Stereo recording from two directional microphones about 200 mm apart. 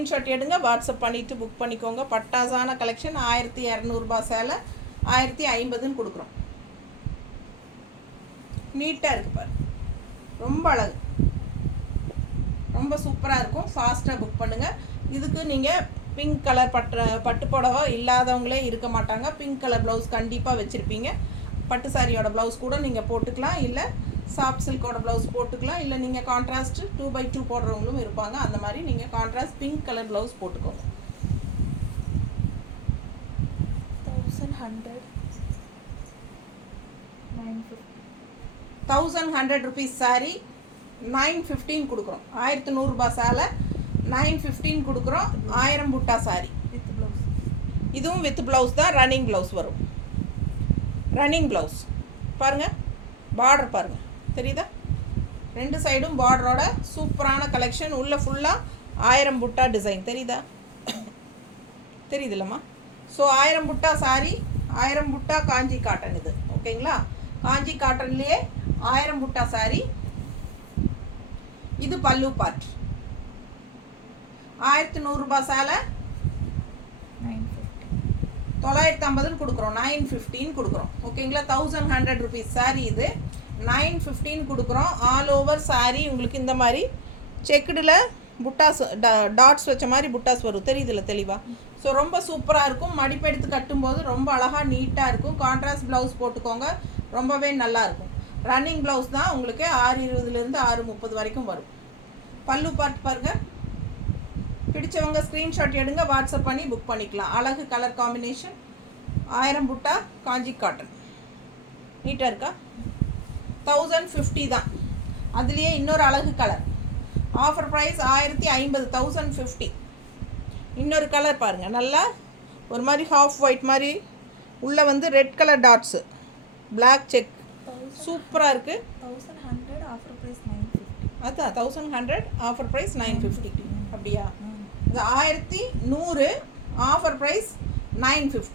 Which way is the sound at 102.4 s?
20° right (ahead or behind).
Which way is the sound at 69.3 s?
20° right (ahead or behind).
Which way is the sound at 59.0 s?
30° right (ahead or behind).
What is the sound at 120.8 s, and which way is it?
A woman's voice, 30° right (ahead or behind).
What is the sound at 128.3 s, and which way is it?
A woman's voice, 30° right (ahead or behind).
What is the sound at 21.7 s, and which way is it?
A woman's voice, 25° right (ahead or behind).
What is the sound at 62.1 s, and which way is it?
A woman's voice, 35° right (ahead or behind).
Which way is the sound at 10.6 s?
15° right (ahead or behind).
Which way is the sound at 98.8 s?
20° right (ahead or behind).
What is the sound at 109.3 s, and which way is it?
Speech, 15° right (ahead or behind).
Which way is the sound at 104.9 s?
20° right (ahead or behind).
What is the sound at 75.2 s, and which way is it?
Speech, 20° right (ahead or behind).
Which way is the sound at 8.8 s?
15° right (ahead or behind).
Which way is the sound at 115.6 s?
20° right (ahead or behind).